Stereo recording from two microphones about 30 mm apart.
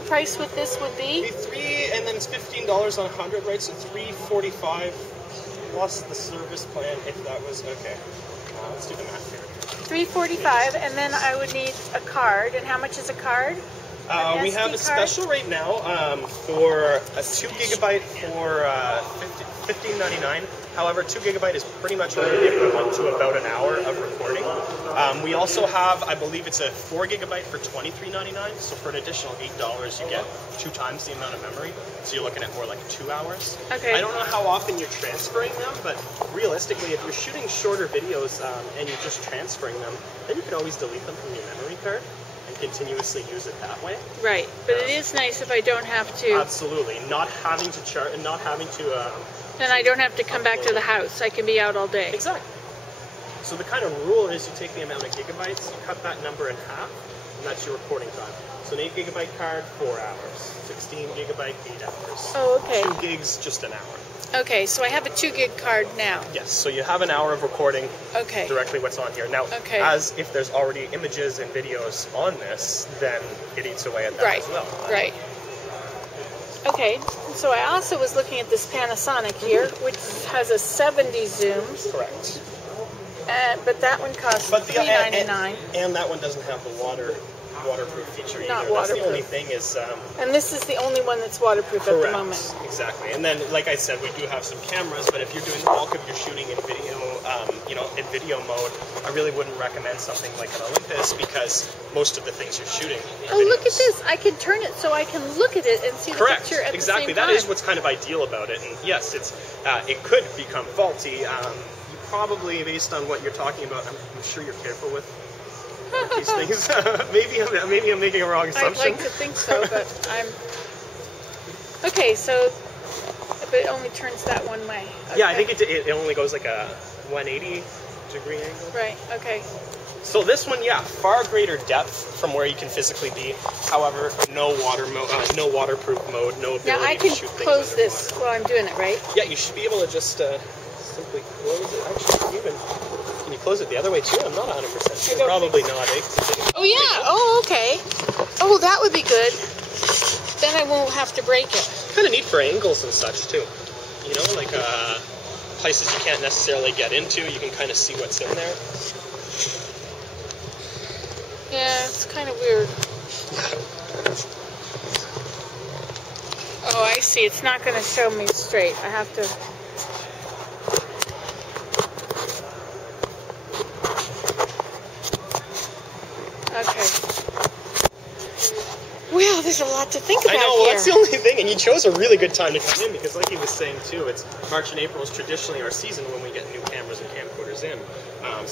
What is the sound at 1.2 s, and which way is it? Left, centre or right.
Speech, centre.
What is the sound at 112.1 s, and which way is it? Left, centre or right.
Speech, centre.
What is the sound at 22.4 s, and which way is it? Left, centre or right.
Speech, centre.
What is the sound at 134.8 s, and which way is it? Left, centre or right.
Speech, centre.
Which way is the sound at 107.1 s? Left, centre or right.
Centre.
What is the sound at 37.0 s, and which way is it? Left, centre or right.
Speech, left.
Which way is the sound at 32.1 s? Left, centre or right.
Centre.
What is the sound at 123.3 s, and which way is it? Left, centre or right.
Speech, left.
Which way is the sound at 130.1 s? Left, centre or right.
Centre.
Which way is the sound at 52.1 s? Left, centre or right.
Centre.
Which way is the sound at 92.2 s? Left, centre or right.
Centre.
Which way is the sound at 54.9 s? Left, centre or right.
Left.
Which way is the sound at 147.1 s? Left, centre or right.
Centre.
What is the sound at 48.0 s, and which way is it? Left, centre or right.
A woman's voice, left.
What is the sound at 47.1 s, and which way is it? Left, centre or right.
Speech, centre.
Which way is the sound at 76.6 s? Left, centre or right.
Centre.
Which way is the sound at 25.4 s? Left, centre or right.
Left.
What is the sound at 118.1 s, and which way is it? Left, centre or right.
Speech, centre.